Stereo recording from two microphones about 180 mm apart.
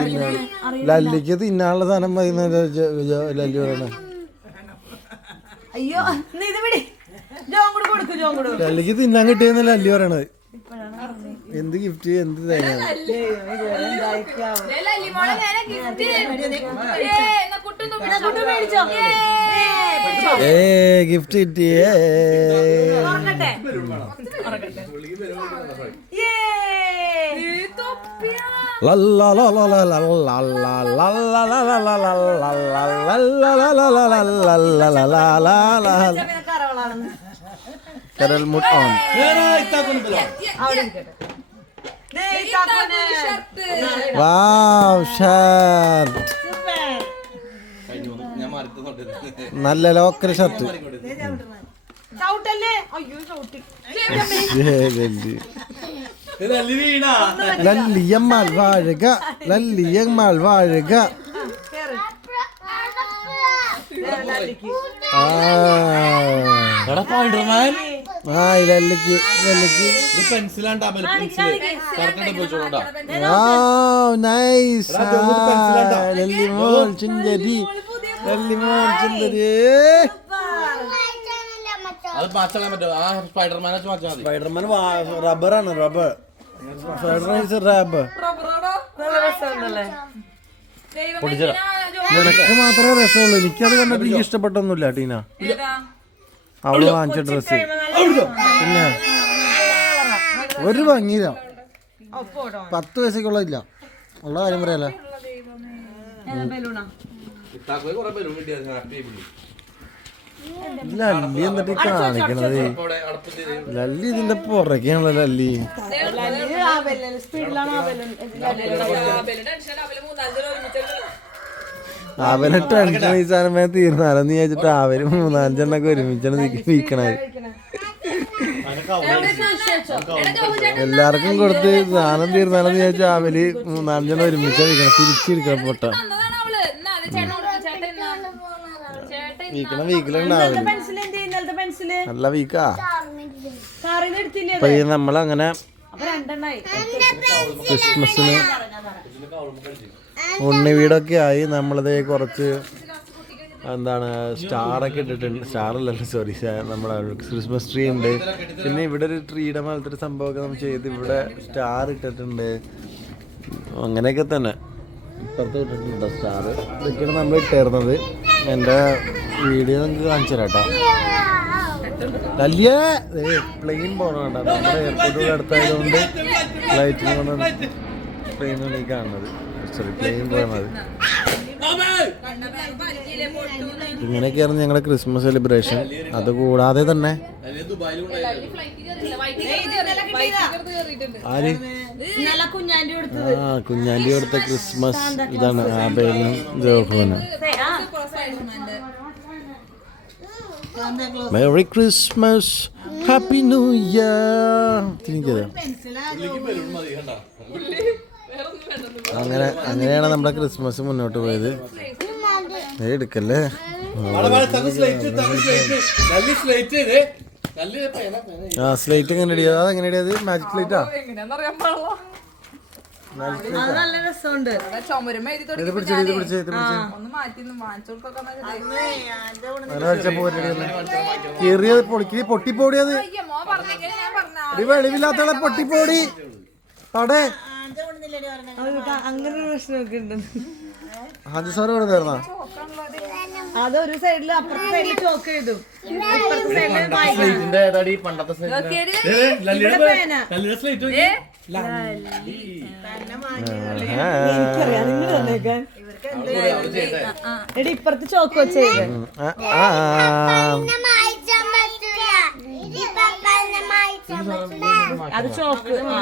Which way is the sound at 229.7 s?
10° left (ahead or behind).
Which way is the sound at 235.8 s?
20° left (ahead or behind).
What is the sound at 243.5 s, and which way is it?
Speech, 50° right (ahead or behind).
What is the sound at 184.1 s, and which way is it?
A man's voice, 35° left (ahead or behind).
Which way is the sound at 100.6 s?
15° left (ahead or behind).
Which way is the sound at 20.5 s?
75° left (ahead or behind).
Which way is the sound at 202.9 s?
40° left (ahead or behind).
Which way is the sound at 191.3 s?
55° left (ahead or behind).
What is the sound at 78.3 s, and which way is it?
A man's voice, 40° left (ahead or behind).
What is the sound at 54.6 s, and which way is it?
Speech, 45° left (ahead or behind).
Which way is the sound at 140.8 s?
15° right (ahead or behind).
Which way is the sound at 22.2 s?
90° left.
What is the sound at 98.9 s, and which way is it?
Music, 45° left (ahead or behind).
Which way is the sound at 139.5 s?
35° left (ahead or behind).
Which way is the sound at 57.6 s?
50° left (ahead or behind).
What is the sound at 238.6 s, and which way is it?
Speech, 60° right (ahead or behind).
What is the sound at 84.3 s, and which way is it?
A man's voice, 45° left (ahead or behind).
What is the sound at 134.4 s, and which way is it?
Speech, 70° left (ahead or behind).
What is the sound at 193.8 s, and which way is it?
A man's voice, 45° left (ahead or behind).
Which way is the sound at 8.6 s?
35° left (ahead or behind).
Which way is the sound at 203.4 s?
35° left (ahead or behind).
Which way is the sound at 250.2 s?
40° right (ahead or behind).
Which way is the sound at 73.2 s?
25° left (ahead or behind).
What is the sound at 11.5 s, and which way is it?
Speech, 90° left.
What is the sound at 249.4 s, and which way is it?
Speech, 45° right (ahead or behind).